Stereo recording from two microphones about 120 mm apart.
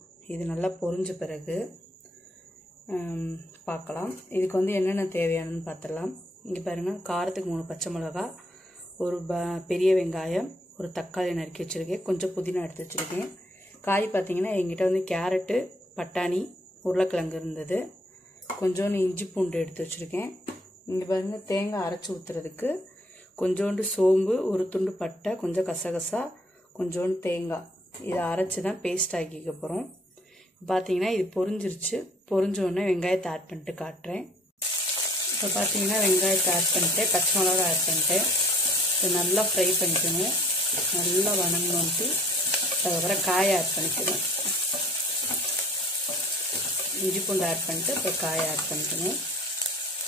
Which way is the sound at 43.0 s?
Centre (ahead or behind).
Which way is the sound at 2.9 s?
10° left (ahead or behind).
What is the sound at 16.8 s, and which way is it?
A woman's voice, 5° left (ahead or behind).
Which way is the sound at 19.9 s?
20° left (ahead or behind).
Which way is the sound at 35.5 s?
Centre (ahead or behind).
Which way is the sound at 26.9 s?
20° left (ahead or behind).